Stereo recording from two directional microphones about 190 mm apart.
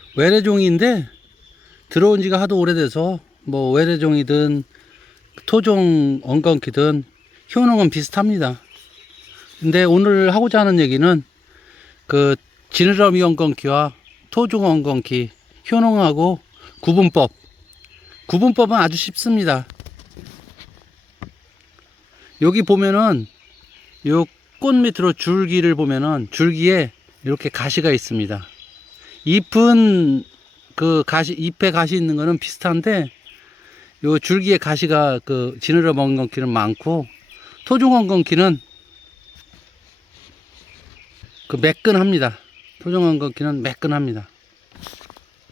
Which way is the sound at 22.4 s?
15° right (ahead or behind).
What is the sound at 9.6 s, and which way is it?
A man's voice, 5° right (ahead or behind).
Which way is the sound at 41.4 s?
10° right (ahead or behind).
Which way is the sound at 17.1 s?
10° right (ahead or behind).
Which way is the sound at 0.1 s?
5° right (ahead or behind).